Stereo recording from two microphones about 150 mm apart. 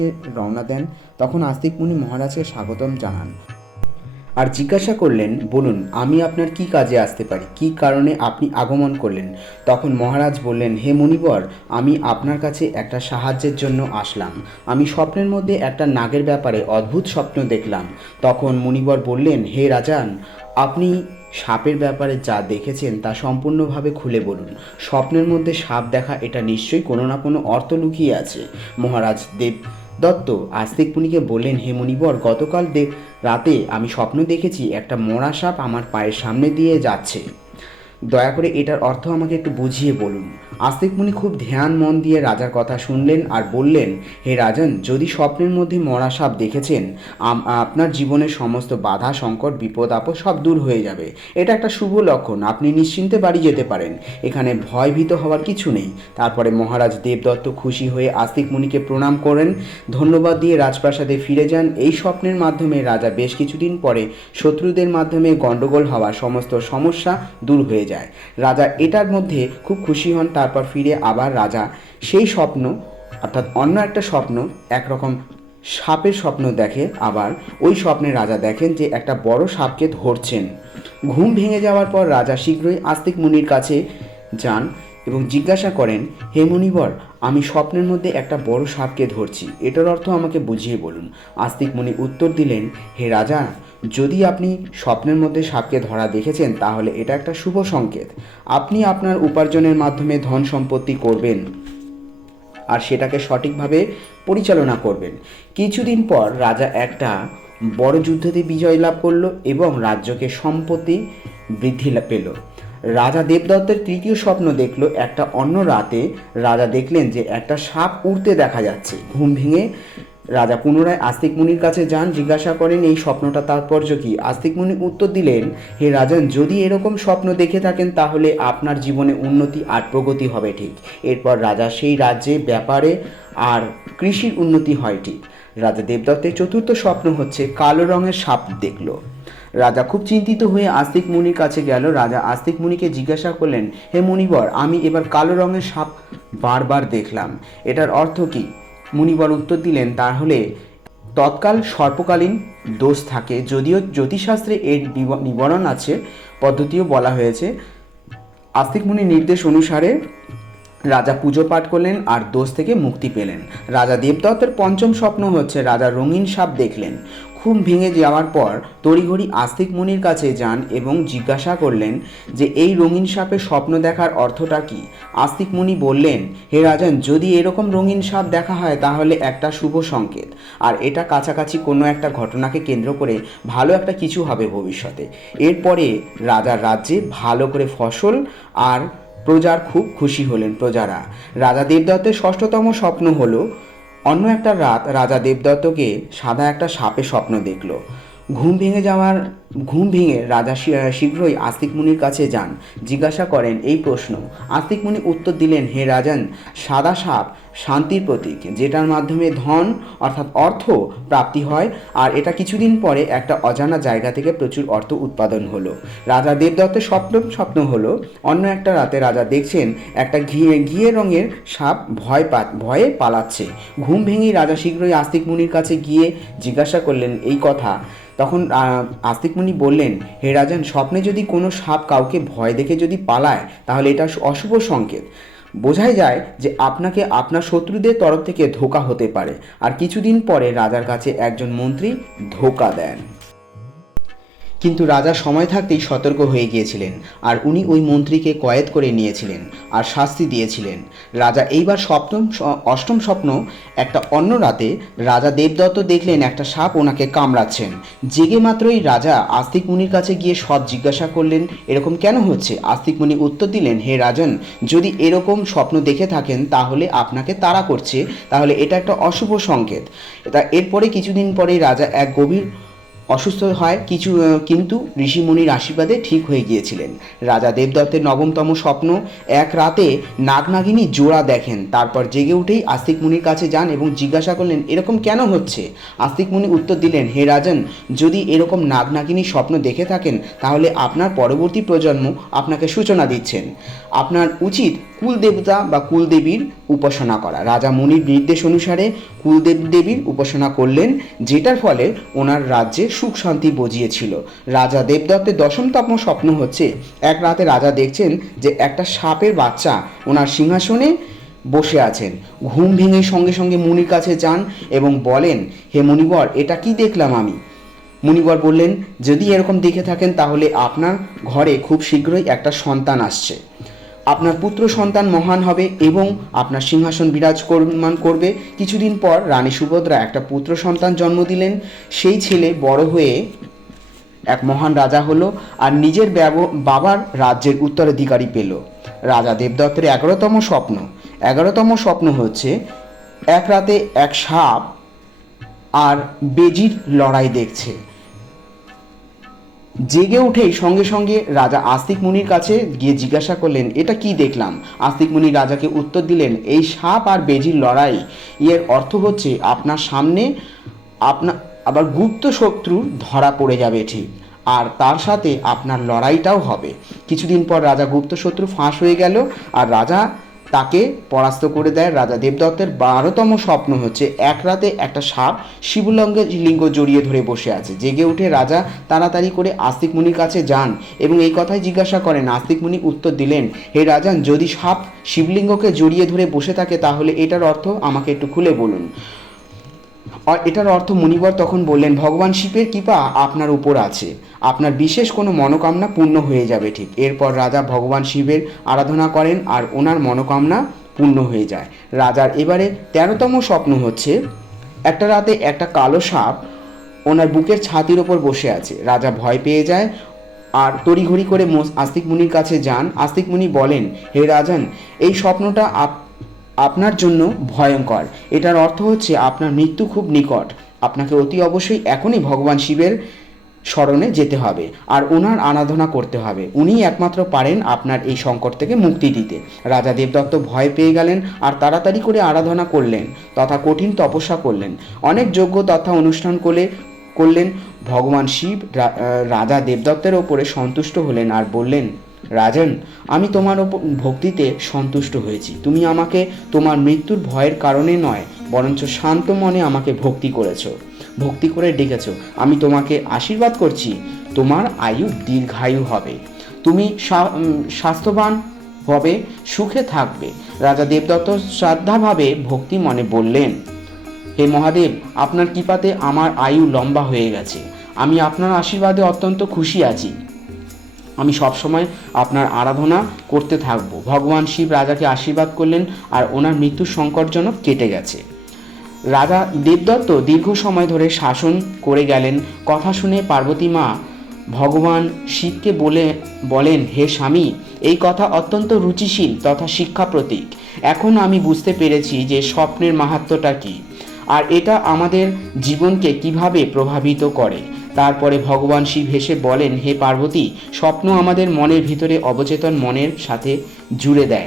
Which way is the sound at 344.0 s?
Centre (ahead or behind).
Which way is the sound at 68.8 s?
5° right (ahead or behind).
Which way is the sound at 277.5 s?
Centre (ahead or behind).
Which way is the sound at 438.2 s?
Centre (ahead or behind).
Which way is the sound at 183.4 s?
Centre (ahead or behind).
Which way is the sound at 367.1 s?
5° left (ahead or behind).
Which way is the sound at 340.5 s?
15° right (ahead or behind).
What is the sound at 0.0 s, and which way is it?
Speech, 25° right (ahead or behind).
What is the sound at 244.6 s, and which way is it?
Speech, centre (ahead or behind).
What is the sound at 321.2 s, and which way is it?
A man's voice, 5° right (ahead or behind).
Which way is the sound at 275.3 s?
Centre (ahead or behind).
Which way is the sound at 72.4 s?
25° right (ahead or behind).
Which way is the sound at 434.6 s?
5° right (ahead or behind).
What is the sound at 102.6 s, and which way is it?
Speech, 5° right (ahead or behind).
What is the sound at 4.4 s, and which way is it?
Speech, 5° right (ahead or behind).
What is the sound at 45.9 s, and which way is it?
Speech, centre (ahead or behind).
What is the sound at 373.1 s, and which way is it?
Speech, 10° left (ahead or behind).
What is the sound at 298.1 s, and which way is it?
Speech, 5° right (ahead or behind).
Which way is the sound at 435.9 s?
Centre (ahead or behind).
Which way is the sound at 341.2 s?
5° right (ahead or behind).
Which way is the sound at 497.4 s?
5° right (ahead or behind).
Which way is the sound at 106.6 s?
5° right (ahead or behind).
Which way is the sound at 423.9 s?
Centre (ahead or behind).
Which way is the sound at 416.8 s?
15° left (ahead or behind).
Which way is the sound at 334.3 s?
Centre (ahead or behind).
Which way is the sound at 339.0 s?
Centre (ahead or behind).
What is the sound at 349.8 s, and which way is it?
Speech, 20° left (ahead or behind).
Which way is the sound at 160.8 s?
Centre (ahead or behind).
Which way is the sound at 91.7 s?
5° right (ahead or behind).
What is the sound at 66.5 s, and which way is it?
Speech, 5° right (ahead or behind).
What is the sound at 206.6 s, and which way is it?
Speech, centre (ahead or behind).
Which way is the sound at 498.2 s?
Centre (ahead or behind).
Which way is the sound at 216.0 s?
5° right (ahead or behind).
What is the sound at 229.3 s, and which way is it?
Speech, centre (ahead or behind).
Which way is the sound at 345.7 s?
Centre (ahead or behind).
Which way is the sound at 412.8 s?
Centre (ahead or behind).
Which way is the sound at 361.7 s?
Centre (ahead or behind).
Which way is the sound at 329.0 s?
15° right (ahead or behind).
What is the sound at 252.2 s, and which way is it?
Speech, 5° left (ahead or behind).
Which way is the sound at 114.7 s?
5° right (ahead or behind).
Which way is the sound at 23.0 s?
5° right (ahead or behind).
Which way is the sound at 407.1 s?
Centre (ahead or behind).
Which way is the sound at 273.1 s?
Centre (ahead or behind).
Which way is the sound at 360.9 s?
Centre (ahead or behind).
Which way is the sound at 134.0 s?
10° right (ahead or behind).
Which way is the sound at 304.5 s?
5° right (ahead or behind).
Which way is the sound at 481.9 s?
Centre (ahead or behind).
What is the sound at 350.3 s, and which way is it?
Speech, 10° left (ahead or behind).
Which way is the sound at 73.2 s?
Centre (ahead or behind).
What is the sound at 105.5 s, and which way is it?
Speech, 10° right (ahead or behind).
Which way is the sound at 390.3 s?
Centre (ahead or behind).